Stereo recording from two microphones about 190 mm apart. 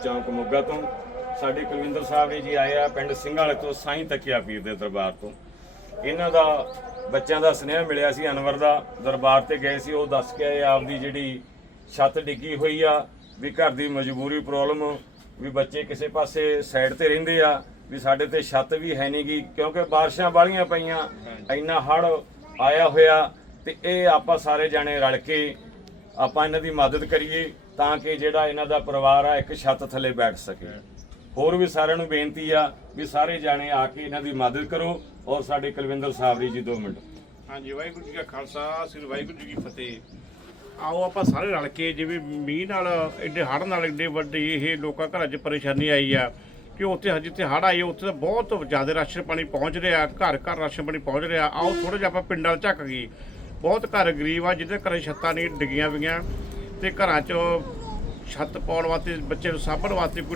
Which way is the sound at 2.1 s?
10° right (ahead or behind).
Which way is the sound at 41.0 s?
Centre (ahead or behind).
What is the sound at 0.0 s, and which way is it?
Speech, 10° right (ahead or behind).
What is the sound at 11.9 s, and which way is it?
Speech, 15° right (ahead or behind).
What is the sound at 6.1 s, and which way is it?
Speech, 15° right (ahead or behind).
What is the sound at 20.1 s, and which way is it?
A man's voice, 15° right (ahead or behind).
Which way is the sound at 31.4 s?
15° right (ahead or behind).